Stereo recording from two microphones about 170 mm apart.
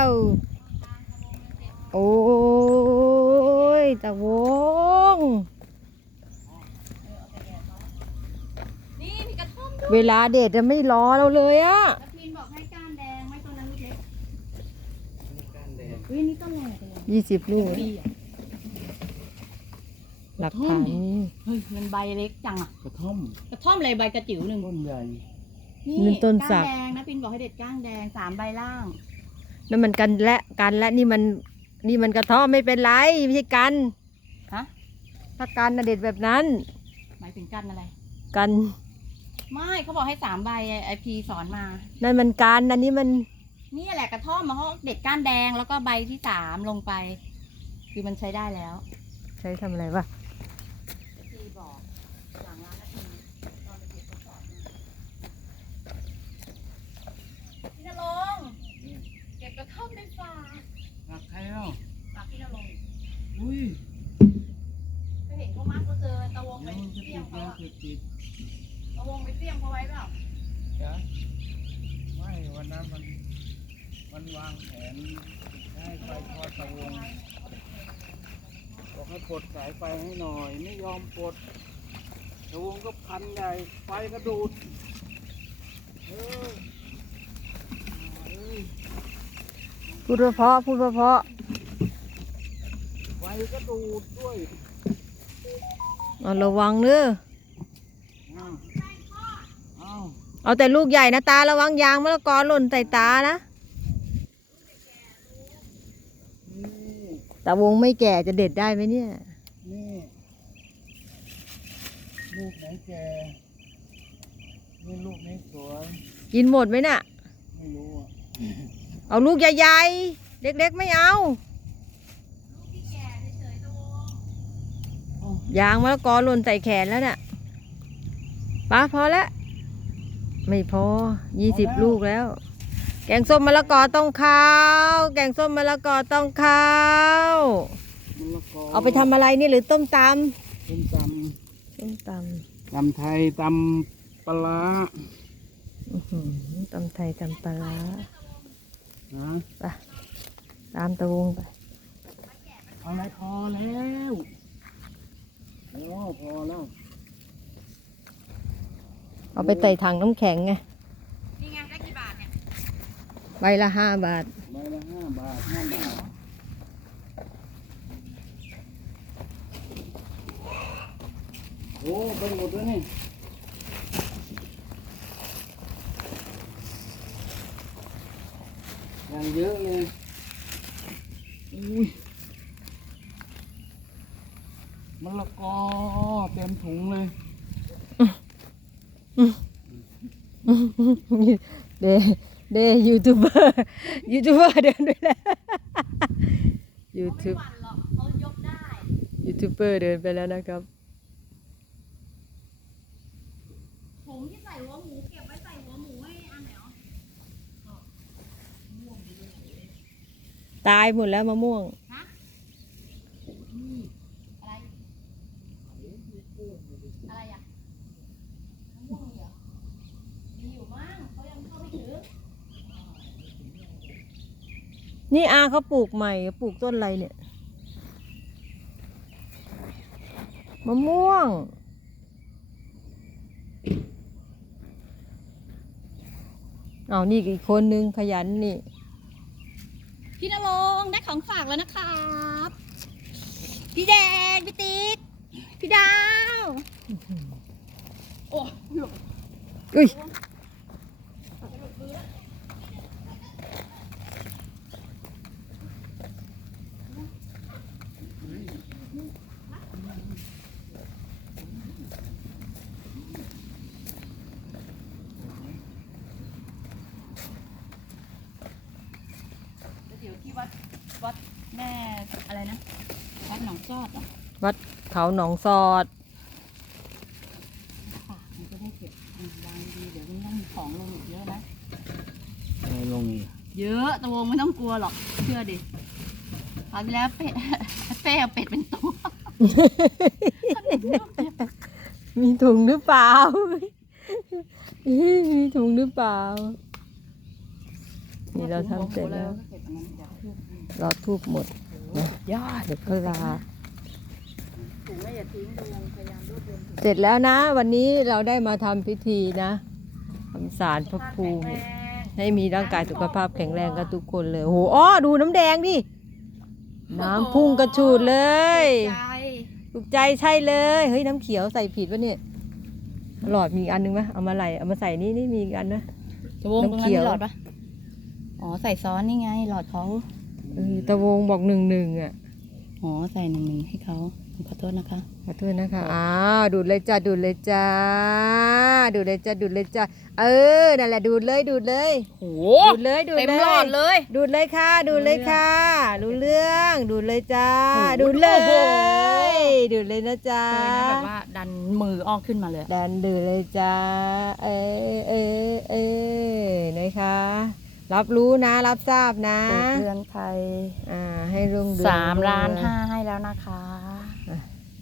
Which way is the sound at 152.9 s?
20° right (ahead or behind).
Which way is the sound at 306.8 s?
20° right (ahead or behind).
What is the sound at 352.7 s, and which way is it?
Speech, 25° right (ahead or behind).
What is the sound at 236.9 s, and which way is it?
Speech, 30° right (ahead or behind).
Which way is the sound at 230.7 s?
25° right (ahead or behind).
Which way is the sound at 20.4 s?
35° right (ahead or behind).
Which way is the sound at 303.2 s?
25° right (ahead or behind).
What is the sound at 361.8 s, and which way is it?
Speech, centre (ahead or behind).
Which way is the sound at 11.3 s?
35° right (ahead or behind).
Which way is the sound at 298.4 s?
15° right (ahead or behind).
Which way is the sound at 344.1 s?
15° right (ahead or behind).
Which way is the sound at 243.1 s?
30° right (ahead or behind).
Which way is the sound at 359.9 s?
15° right (ahead or behind).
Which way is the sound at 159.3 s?
25° right (ahead or behind).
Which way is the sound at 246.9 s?
15° right (ahead or behind).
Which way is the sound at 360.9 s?
35° right (ahead or behind).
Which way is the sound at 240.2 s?
25° right (ahead or behind).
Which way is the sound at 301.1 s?
20° right (ahead or behind).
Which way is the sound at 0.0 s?
45° right (ahead or behind).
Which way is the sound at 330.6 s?
40° right (ahead or behind).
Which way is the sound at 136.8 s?
5° right (ahead or behind).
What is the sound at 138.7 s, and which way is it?
Speech, 30° right (ahead or behind).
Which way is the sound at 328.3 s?
25° right (ahead or behind).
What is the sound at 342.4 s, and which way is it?
A child's voice, 5° right (ahead or behind).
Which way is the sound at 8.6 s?
90° left.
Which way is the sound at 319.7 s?
10° right (ahead or behind).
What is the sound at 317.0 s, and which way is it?
A woman's voice, 15° right (ahead or behind).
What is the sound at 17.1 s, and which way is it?
Speech, 50° right (ahead or behind).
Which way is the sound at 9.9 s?
30° right (ahead or behind).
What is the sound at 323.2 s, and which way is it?
Speech, 40° right (ahead or behind).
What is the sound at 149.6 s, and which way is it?
Speech, 10° right (ahead or behind).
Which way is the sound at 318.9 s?
20° left (ahead or behind).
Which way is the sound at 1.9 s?
40° right (ahead or behind).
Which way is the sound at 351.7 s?
5° right (ahead or behind).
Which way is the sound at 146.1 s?
15° right (ahead or behind).